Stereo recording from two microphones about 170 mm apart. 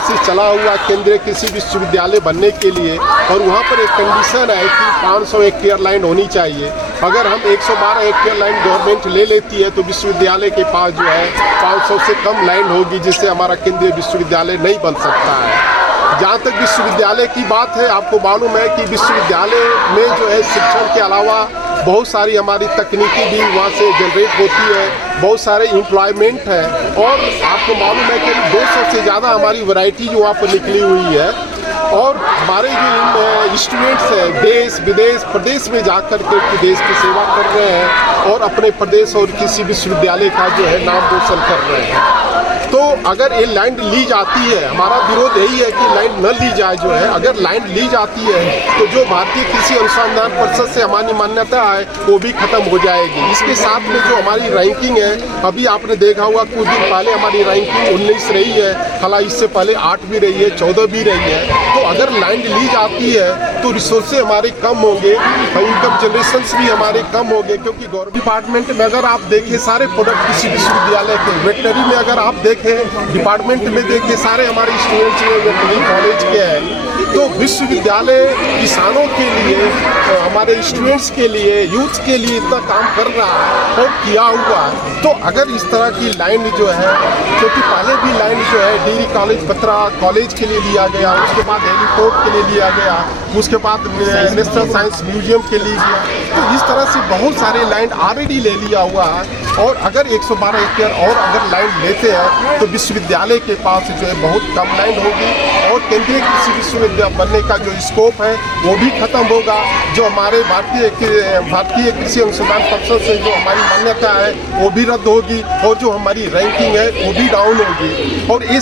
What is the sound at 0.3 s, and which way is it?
Speech, 35° right (ahead or behind).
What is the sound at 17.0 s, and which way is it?
Speech, 25° right (ahead or behind).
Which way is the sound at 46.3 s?
30° right (ahead or behind).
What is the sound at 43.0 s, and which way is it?
Speech, 25° right (ahead or behind).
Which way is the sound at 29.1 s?
30° right (ahead or behind).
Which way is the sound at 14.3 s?
25° right (ahead or behind).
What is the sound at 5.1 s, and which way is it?
Speech, 30° right (ahead or behind).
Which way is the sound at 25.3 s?
25° right (ahead or behind).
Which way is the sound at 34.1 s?
35° right (ahead or behind).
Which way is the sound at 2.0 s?
30° right (ahead or behind).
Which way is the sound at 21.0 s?
25° right (ahead or behind).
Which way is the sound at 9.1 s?
30° right (ahead or behind).